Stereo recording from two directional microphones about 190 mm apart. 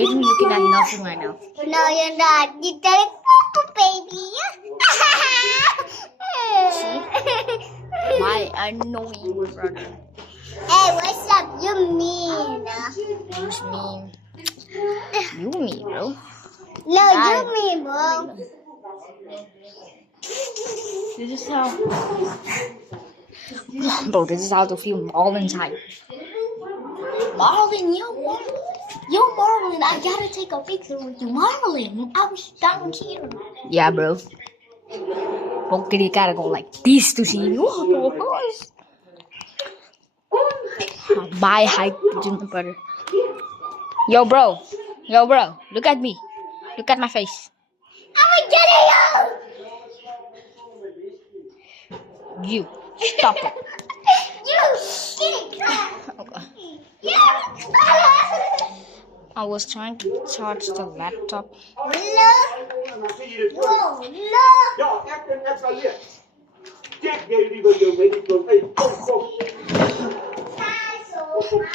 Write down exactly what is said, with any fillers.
Are you looking at nothing right now? No, you're not. You're telling baby. See? My annoying brother. Hey, what's up? You mean? Who's mean? You mean, bro. No, Dad. You mean, bro. This is how... Bro, this is how to feel Marlon type. Marlon, yo, Marlon. Yo, Marlon, I gotta take a picture with you. Marlon, I was down here. Yeah, bro. Okay, you gotta go like this to see you. Oh, of course. Bye, hydrogen brother. Yo, bro. Yo, bro. Look at me. Look at my face. I'm getting you. You. Stop it. You stink. I was trying to charge the laptop. No. No.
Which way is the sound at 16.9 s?
35° left (ahead or behind).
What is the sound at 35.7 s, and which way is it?
A woman's voice, 10° right (ahead or behind).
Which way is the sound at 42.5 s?
Centre (ahead or behind).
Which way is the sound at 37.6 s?
5° left (ahead or behind).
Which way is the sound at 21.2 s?
30° left (ahead or behind).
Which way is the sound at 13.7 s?
20° right (ahead or behind).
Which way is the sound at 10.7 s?
Centre (ahead or behind).